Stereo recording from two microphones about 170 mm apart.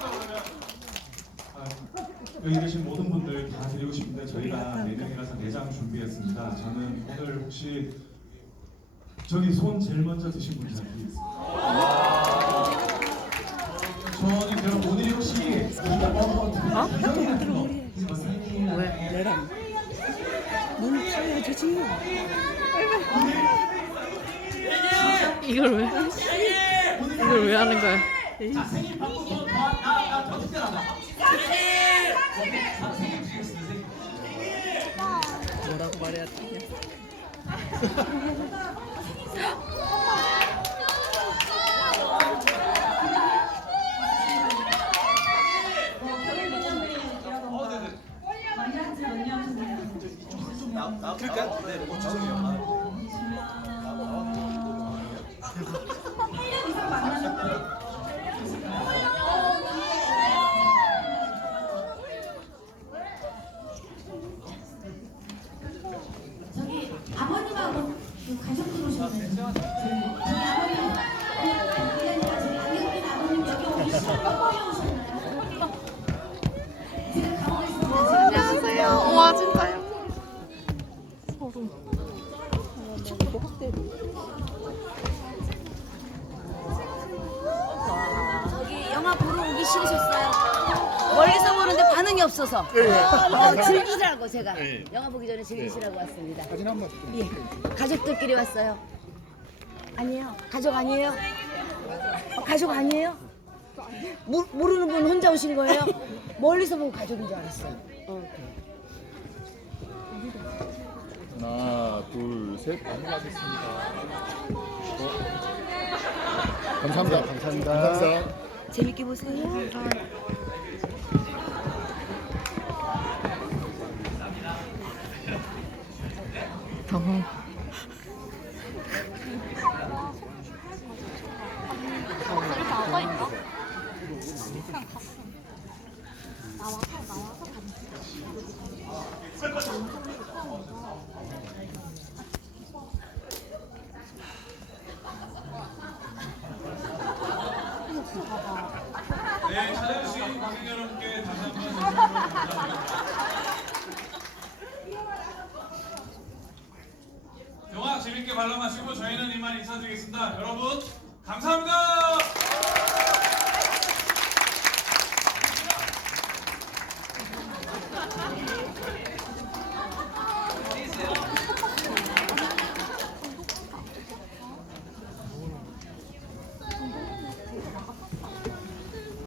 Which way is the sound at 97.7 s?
45° left (ahead or behind).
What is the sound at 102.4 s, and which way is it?
Speech, 15° left (ahead or behind).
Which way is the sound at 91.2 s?
Centre (ahead or behind).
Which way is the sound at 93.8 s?
40° left (ahead or behind).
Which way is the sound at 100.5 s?
25° left (ahead or behind).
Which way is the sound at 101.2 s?
45° left (ahead or behind).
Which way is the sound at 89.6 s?
25° left (ahead or behind).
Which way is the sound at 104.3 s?
20° left (ahead or behind).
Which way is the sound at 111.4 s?
30° left (ahead or behind).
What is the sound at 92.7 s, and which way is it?
Speech, 40° left (ahead or behind).